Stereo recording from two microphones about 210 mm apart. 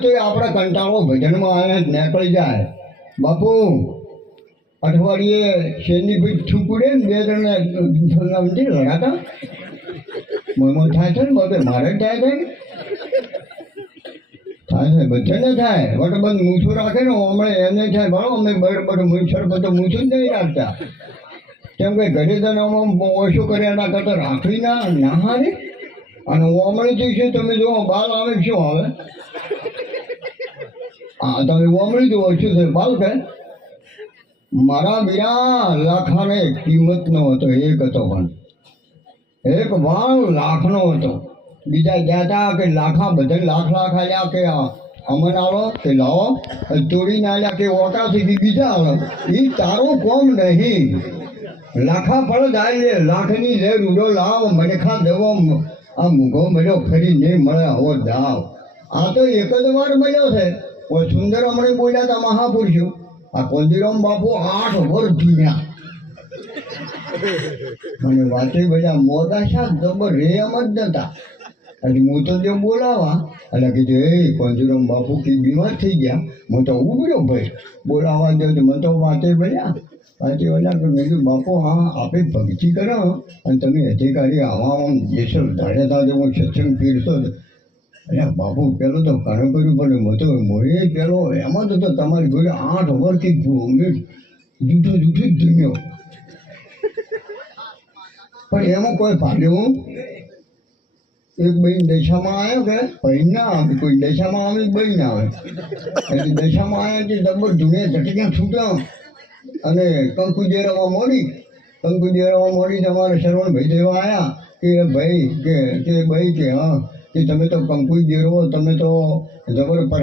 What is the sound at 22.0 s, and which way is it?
A man's voice, 30° left (ahead or behind).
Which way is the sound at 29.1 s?
35° right (ahead or behind).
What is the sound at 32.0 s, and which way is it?
A man's voice, 30° left (ahead or behind).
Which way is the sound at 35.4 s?
30° left (ahead or behind).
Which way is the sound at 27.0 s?
30° left (ahead or behind).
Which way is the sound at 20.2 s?
35° left (ahead or behind).